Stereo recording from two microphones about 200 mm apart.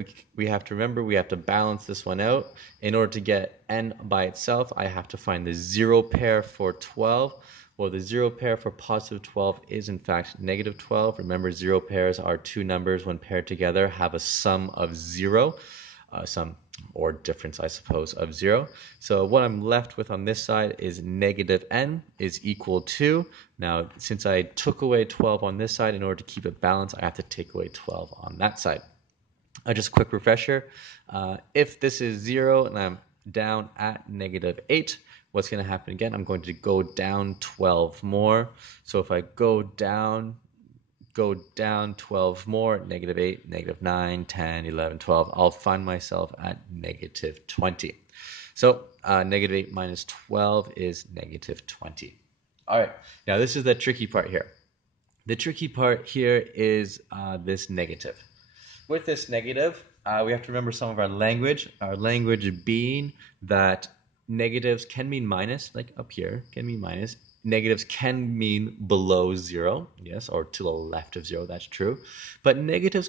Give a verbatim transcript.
we have to remember we have to balance this one out. In order to get n by itself, I have to find the zero pair for twelve. Well, the zero pair for positive twelve is in fact negative twelve. Remember, zero pairs are two numbers when paired together have a sum of zero, uh, sum or difference, I suppose, of zero. So what I'm left with on this side is negative n is equal to, now since I took away twelve on this side, in order to keep it balanced, I have to take away twelve on that side. Uh, just a quick refresher, uh, if this is zero and I'm down at negative eight, what's going to happen again? I'm going to go down twelve more. So if I go down, go down twelve more, negative eight, negative nine, ten, eleven, twelve, I'll find myself at negative twenty. So uh, negative eight minus twelve is negative twenty. All right, now this is the tricky part here. The tricky part here is uh, this negative. With this negative, uh, we have to remember some of our language, our language being that negatives can mean minus, like up here, can mean minus. Negatives can mean below zero, yes, or to the left of zero, that's true. But negatives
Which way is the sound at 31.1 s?
40° right (ahead or behind).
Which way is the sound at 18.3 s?
50° right (ahead or behind).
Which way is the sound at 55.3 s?
40° right (ahead or behind).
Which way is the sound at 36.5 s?
40° right (ahead or behind).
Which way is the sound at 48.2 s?
50° right (ahead or behind).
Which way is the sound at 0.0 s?
50° right (ahead or behind).